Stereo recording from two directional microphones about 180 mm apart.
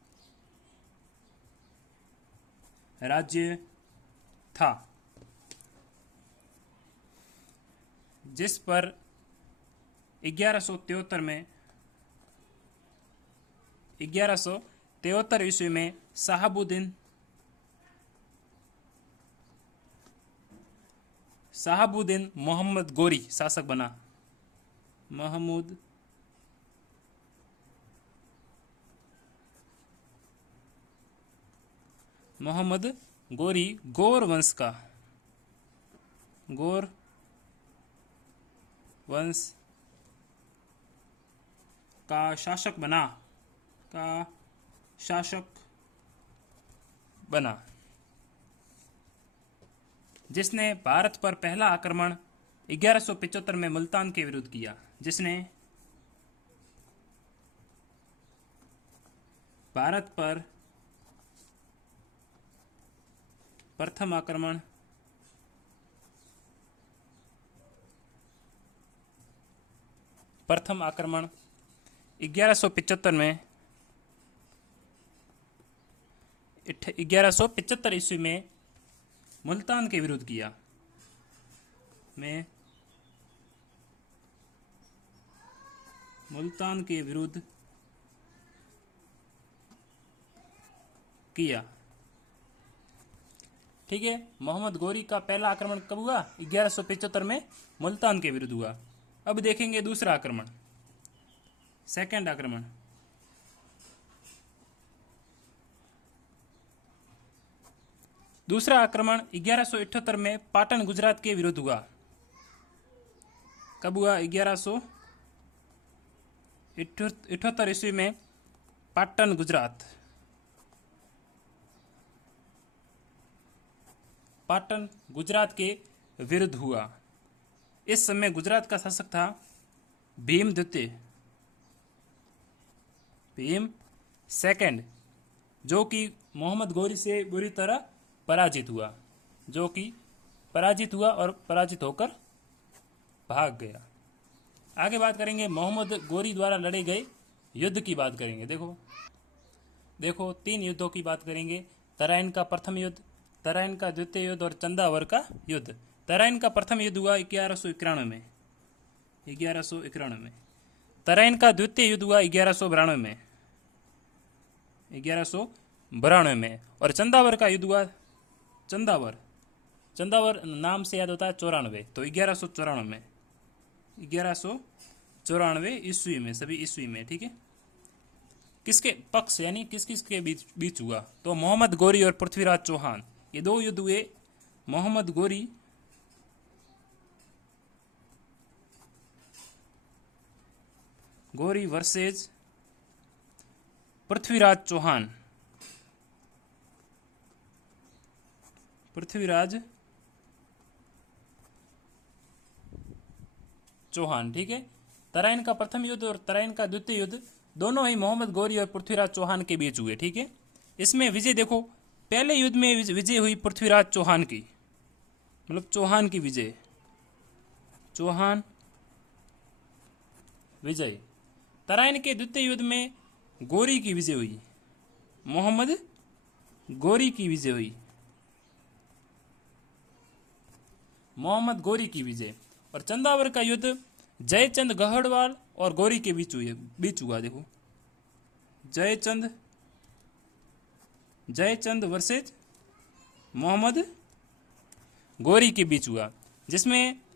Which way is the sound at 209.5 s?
40° left (ahead or behind).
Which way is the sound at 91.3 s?
55° left (ahead or behind).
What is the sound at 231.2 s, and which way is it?
A man's voice, 25° left (ahead or behind).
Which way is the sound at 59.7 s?
60° left (ahead or behind).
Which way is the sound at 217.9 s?
55° left (ahead or behind).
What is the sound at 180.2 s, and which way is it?
Speech, 50° left (ahead or behind).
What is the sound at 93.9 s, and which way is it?
A man's voice, 30° left (ahead or behind).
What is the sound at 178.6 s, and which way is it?
A man's voice, 45° left (ahead or behind).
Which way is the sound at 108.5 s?
65° left (ahead or behind).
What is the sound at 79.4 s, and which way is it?
Speech, 65° left (ahead or behind).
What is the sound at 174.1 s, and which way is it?
A man's voice, 55° left (ahead or behind).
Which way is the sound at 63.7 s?
60° left (ahead or behind).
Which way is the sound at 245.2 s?
60° left (ahead or behind).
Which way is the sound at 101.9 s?
60° left (ahead or behind).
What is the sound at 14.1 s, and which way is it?
Speech, 60° left (ahead or behind).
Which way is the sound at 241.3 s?
55° left (ahead or behind).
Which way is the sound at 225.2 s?
55° left (ahead or behind).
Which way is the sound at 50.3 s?
65° left (ahead or behind).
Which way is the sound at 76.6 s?
55° left (ahead or behind).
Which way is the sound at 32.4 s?
60° left (ahead or behind).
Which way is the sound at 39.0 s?
65° left (ahead or behind).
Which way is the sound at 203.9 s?
35° left (ahead or behind).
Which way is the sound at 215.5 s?
55° left (ahead or behind).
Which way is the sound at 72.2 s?
65° left (ahead or behind).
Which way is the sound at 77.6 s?
35° left (ahead or behind).